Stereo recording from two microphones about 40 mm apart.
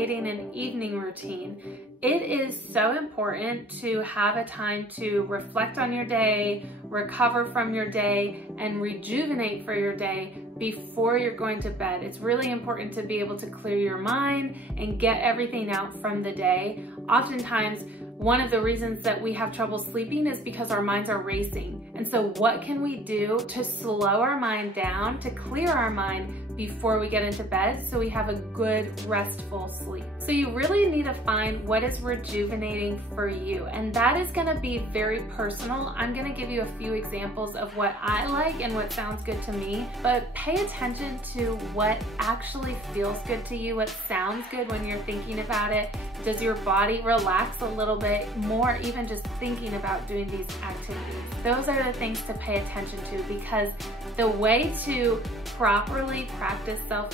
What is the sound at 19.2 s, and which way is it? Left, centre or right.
A woman's voice, right.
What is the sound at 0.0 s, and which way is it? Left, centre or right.
A woman's voice, right.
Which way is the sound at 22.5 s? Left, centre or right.
Right.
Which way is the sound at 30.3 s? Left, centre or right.
Right.